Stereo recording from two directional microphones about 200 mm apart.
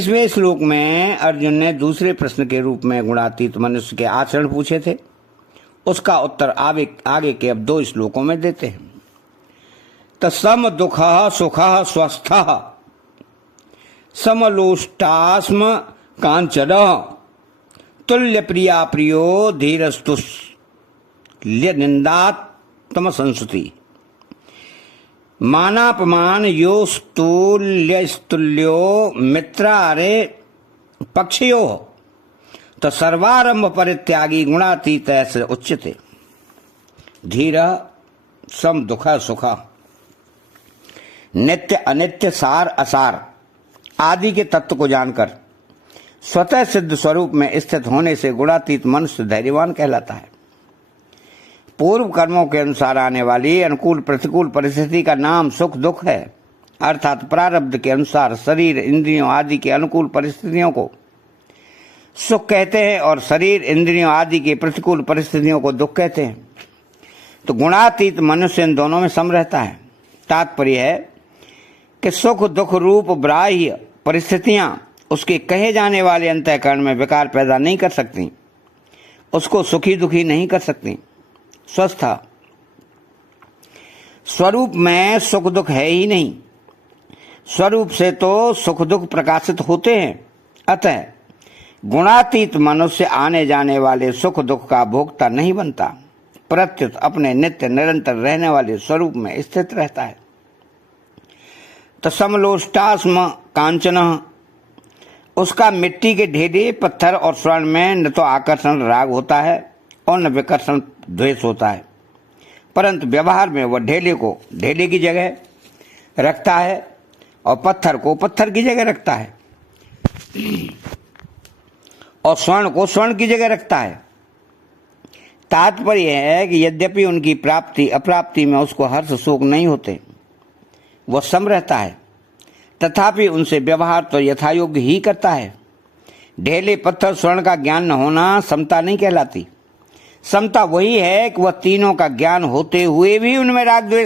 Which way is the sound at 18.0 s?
30° right (ahead or behind).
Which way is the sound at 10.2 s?
30° right (ahead or behind).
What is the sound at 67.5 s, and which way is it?
A man's voice, 10° right (ahead or behind).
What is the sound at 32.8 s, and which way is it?
Speech, 30° right (ahead or behind).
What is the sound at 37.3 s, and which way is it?
Speech, 30° right (ahead or behind).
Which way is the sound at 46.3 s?
15° right (ahead or behind).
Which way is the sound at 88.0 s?
10° right (ahead or behind).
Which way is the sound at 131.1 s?
5° right (ahead or behind).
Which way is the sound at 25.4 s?
30° right (ahead or behind).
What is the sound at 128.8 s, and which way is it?
Speech, 15° left (ahead or behind).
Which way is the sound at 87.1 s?
10° right (ahead or behind).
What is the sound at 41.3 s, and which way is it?
A man's voice, 15° right (ahead or behind).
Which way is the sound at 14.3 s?
35° right (ahead or behind).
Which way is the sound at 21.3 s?
30° right (ahead or behind).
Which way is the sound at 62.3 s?
10° right (ahead or behind).